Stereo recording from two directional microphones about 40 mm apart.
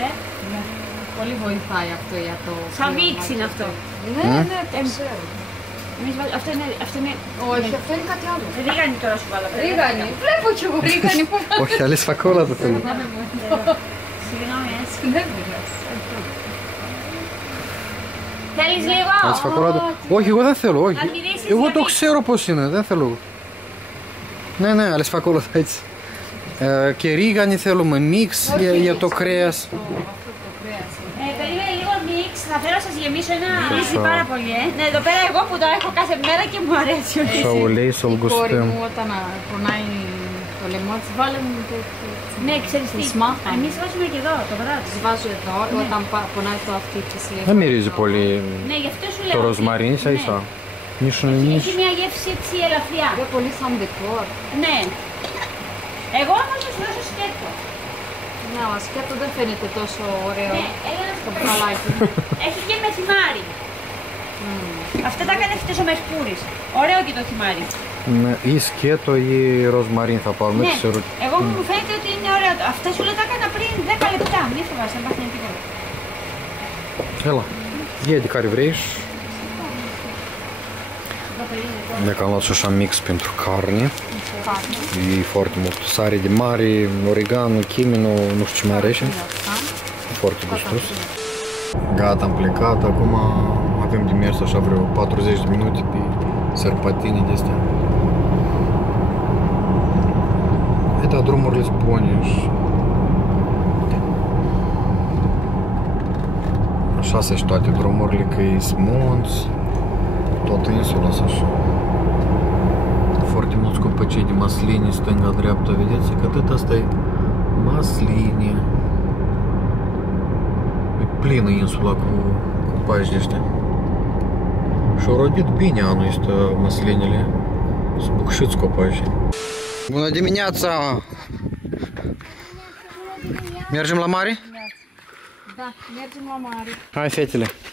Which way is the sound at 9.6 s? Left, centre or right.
Centre.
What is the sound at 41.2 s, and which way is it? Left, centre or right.
Speech, centre.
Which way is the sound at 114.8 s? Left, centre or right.
Centre.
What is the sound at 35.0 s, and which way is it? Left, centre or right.
A woman's voice, right.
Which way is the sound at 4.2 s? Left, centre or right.
Centre.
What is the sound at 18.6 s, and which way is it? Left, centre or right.
A woman's voice, right.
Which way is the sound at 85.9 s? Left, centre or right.
Right.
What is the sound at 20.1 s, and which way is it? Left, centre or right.
Speech, right.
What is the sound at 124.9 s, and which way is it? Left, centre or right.
Speech, centre.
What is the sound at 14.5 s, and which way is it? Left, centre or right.
Speech, right.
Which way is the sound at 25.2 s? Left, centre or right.
Centre.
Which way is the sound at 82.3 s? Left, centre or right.
Right.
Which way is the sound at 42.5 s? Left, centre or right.
Right.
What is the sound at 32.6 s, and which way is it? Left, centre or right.
Speech, centre.